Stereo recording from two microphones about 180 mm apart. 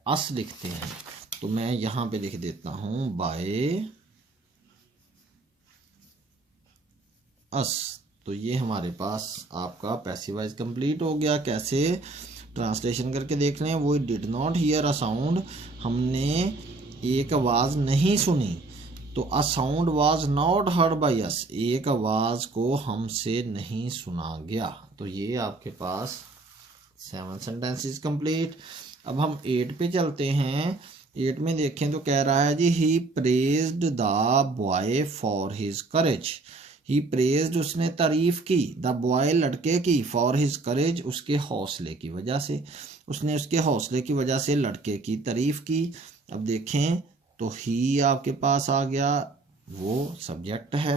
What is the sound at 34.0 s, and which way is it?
Speech, 40° right (ahead or behind).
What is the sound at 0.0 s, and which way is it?
Speech, 30° right (ahead or behind).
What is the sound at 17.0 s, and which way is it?
Speech, 35° right (ahead or behind).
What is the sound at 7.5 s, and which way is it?
Speech, 35° right (ahead or behind).